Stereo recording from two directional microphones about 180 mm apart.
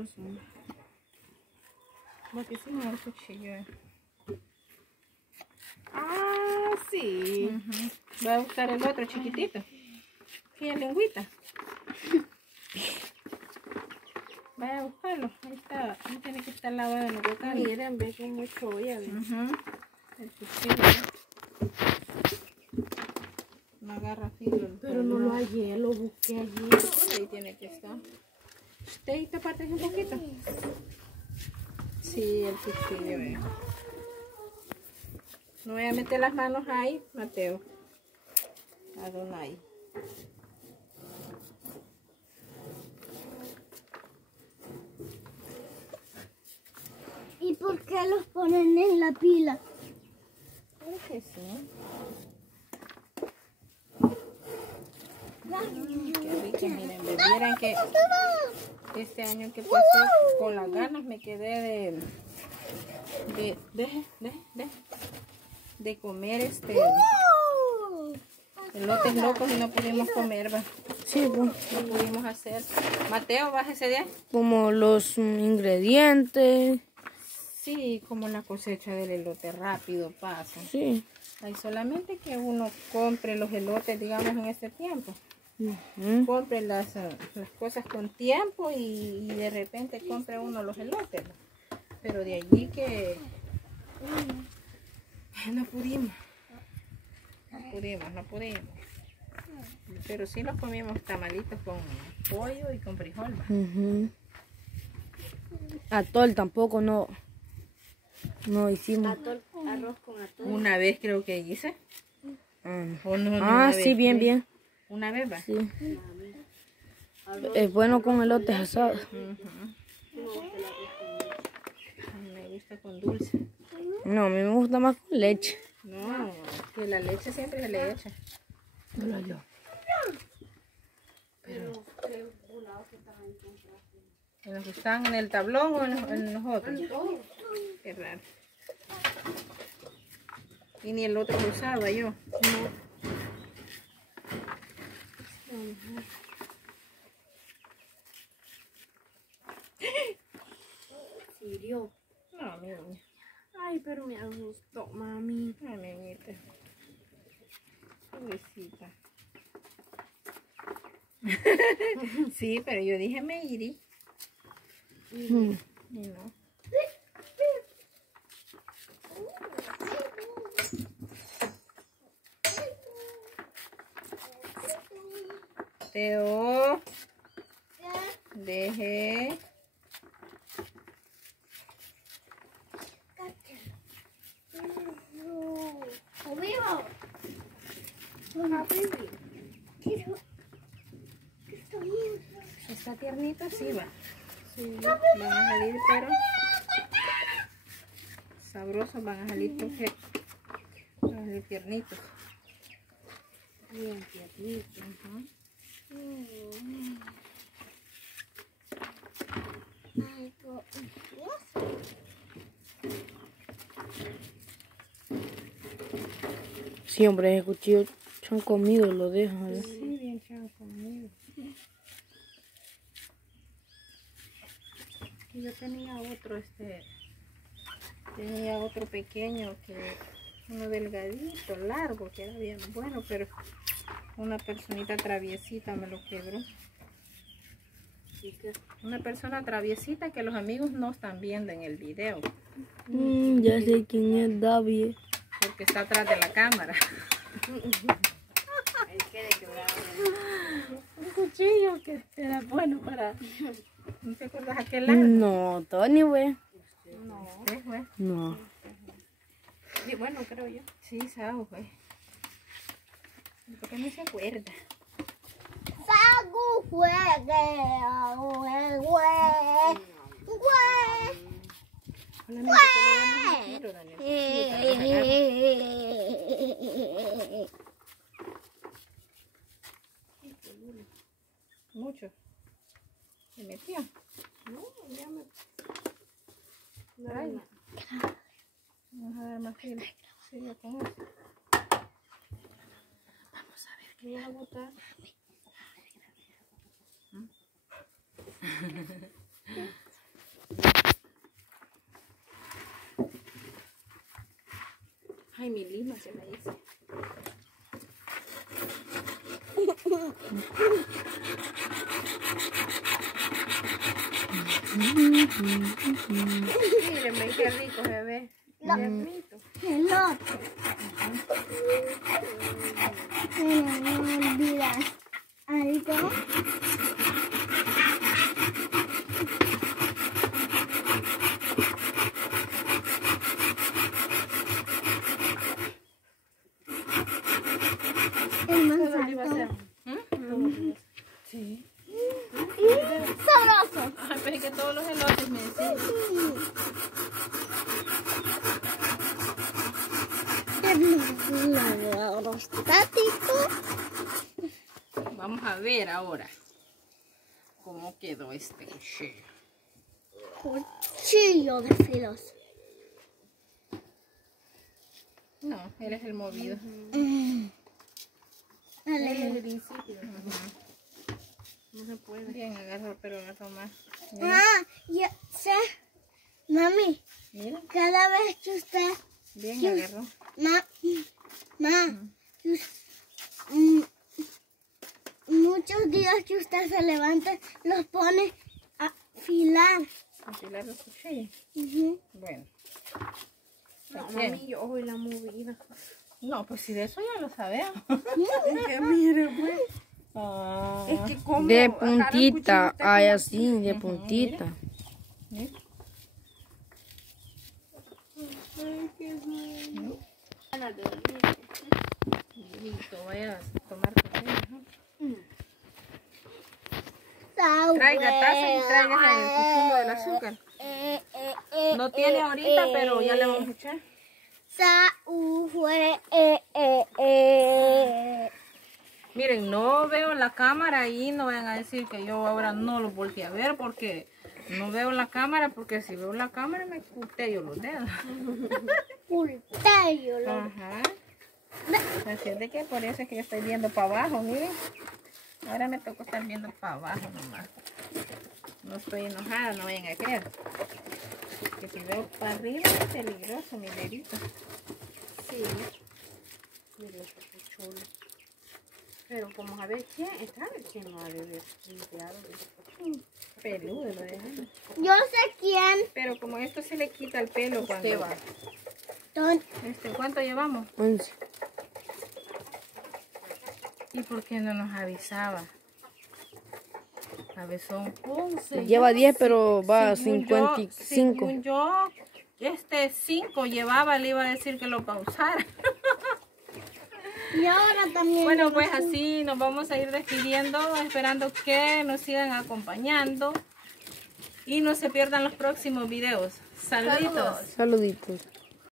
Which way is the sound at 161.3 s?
5° left (ahead or behind).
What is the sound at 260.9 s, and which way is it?
Speech, 15° right (ahead or behind).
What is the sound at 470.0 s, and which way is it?
Speech, 10° right (ahead or behind).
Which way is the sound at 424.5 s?
60° right (ahead or behind).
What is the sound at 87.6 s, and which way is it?
Speech, 5° left (ahead or behind).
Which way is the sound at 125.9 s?
5° left (ahead or behind).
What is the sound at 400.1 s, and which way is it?
Speech, 10° left (ahead or behind).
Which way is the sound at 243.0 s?
5° left (ahead or behind).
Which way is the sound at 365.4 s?
10° left (ahead or behind).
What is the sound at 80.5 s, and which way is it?
Speech, centre (ahead or behind).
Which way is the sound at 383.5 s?
65° right (ahead or behind).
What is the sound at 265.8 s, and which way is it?
A child's voice, 35° right (ahead or behind).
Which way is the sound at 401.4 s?
5° left (ahead or behind).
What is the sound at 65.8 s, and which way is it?
Speech, 10° left (ahead or behind).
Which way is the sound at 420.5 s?
15° right (ahead or behind).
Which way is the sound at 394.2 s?
10° left (ahead or behind).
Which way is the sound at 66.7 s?
45° right (ahead or behind).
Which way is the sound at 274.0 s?
75° right (ahead or behind).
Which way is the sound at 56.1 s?
60° right (ahead or behind).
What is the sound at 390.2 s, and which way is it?
Speech, 10° left (ahead or behind).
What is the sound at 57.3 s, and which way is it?
Speech, 5° right (ahead or behind).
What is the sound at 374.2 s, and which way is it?
A child's voice, 60° right (ahead or behind).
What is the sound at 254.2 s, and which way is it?
A woman's voice, 15° right (ahead or behind).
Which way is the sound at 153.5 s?
20° right (ahead or behind).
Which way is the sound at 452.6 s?
15° right (ahead or behind).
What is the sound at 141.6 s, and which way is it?
Speech, 5° left (ahead or behind).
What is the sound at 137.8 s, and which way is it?
Speech, 5° left (ahead or behind).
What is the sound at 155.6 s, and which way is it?
Speech, 5° left (ahead or behind).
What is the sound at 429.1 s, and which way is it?
Speech, 5° left (ahead or behind).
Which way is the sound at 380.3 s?
65° right (ahead or behind).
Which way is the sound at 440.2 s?
10° right (ahead or behind).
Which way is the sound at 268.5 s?
55° right (ahead or behind).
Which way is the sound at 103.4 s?
20° right (ahead or behind).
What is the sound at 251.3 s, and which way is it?
Speech, 20° right (ahead or behind).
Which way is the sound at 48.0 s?
5° right (ahead or behind).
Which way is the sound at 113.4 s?
10° right (ahead or behind).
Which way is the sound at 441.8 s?
15° right (ahead or behind).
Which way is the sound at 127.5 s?
5° left (ahead or behind).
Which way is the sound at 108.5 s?
15° right (ahead or behind).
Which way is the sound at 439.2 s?
50° right (ahead or behind).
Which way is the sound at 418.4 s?
30° right (ahead or behind).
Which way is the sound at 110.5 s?
Centre (ahead or behind).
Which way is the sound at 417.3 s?
55° right (ahead or behind).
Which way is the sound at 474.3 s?
5° right (ahead or behind).